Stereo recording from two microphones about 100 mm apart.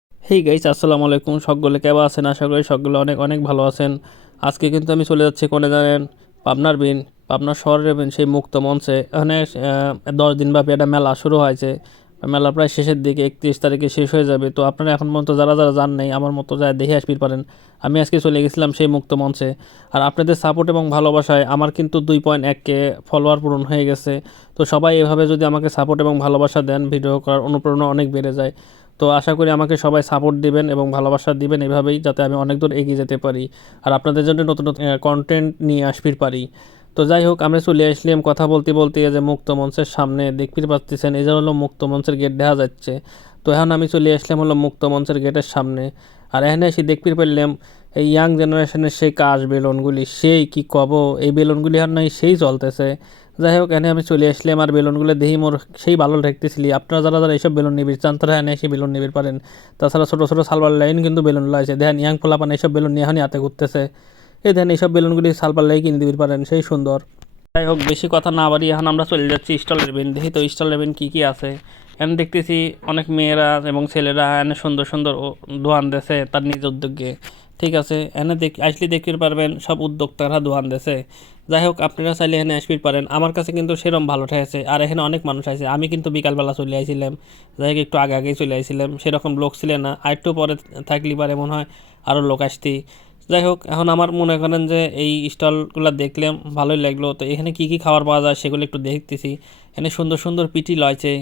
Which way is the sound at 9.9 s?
65° left (ahead or behind).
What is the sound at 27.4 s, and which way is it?
Speech, 40° left (ahead or behind).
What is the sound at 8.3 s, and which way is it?
Speech, 50° left (ahead or behind).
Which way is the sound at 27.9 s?
65° left (ahead or behind).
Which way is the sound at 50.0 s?
55° left (ahead or behind).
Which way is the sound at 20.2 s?
65° left (ahead or behind).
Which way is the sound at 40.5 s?
60° left (ahead or behind).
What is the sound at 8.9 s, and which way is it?
Speech, 75° left (ahead or behind).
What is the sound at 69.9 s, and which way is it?
Speech, 50° left (ahead or behind).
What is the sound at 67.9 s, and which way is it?
Speech, 60° left (ahead or behind).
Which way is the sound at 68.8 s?
25° left (ahead or behind).